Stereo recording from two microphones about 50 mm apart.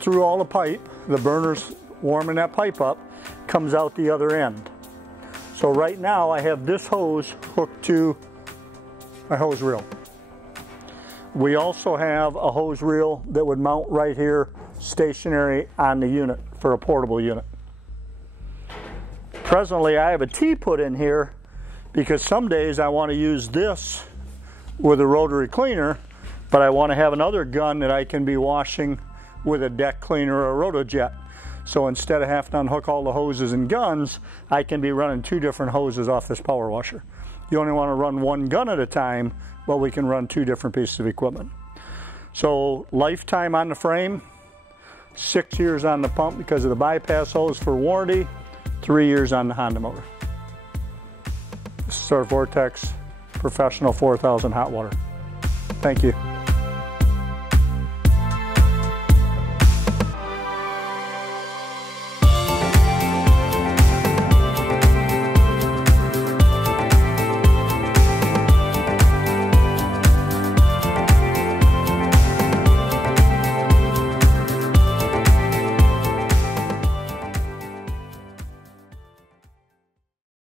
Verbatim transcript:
through all the pipe, the burner's warming that pipe up, comes out the other end. So right now I have this hose hooked to my hose reel. We also have a hose reel that would mount right here stationary on the unit for a portable unit. Presently I have a T put in here because some days I want to use this with a rotary cleaner, but I want to have another gun that I can be washing with a deck cleaner or a RotoJet. So instead of having to unhook all the hoses and guns, I can be running two different hoses off this power washer. You only want to run one gun at a time, but we can run two different pieces of equipment. So lifetime on the frame, six years on the pump because of the bypass hose for warranty, three years on the Honda motor. This is our Vortex Professional four thousand hot water. Thank you.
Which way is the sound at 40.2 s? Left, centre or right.
Right.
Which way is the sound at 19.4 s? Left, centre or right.
Right.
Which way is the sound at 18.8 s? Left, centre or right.
Left.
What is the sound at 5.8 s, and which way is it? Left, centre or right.
Speech, right.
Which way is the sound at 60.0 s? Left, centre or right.
Centre.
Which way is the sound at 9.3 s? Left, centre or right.
Right.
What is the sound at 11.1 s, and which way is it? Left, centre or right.
Speech, right.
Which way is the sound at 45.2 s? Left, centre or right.
Right.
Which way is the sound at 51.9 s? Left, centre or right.
Right.